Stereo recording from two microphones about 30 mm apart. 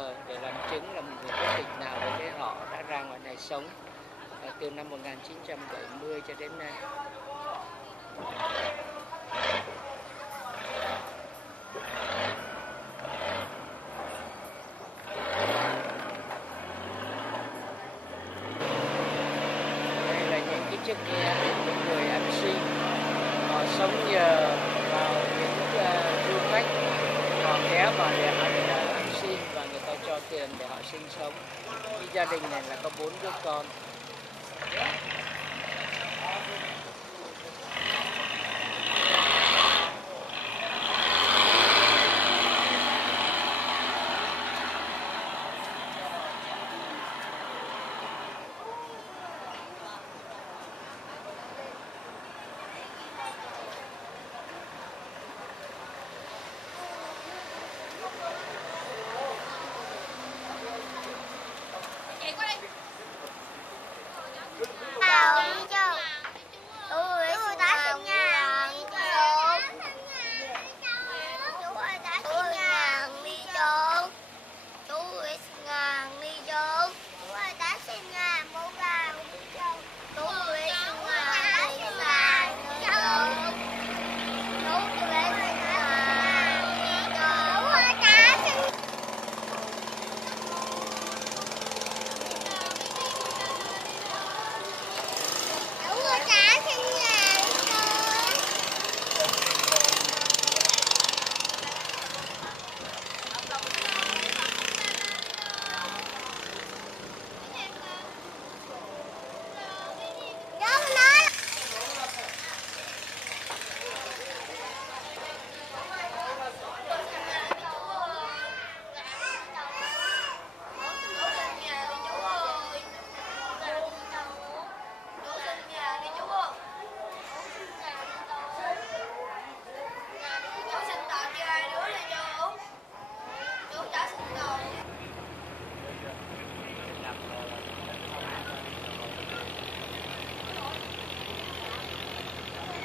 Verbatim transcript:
để làm chứng là một người quốc tịch nào đối với họ đã ra ngoài này sống từ năm một nghìn chín trăm bảy mươi cho đến nay. Đây là những cái chiếc ghe của người ăn xin, họ sống nhờ vào những uh, du khách họ ghé vào để ăn, uh, ăn xin và người ta cho tiền để họ sinh sống. Cái gia đình này là có bốn đứa con.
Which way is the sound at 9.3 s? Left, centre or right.
Left.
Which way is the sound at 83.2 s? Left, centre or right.
Left.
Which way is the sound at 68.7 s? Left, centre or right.
Centre.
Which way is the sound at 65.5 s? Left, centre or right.
Left.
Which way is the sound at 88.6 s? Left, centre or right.
Left.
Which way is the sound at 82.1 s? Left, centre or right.
Centre.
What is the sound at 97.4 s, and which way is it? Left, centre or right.
Jackhammer, left.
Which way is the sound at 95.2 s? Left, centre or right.
Left.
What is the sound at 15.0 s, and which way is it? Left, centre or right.
Vehicle, left.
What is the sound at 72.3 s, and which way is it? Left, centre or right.
Children playing, centre.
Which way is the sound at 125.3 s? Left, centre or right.
Right.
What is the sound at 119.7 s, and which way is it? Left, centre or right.
Children playing, right.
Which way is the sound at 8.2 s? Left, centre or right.
Left.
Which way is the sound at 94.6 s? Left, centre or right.
Left.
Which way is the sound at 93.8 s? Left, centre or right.
Left.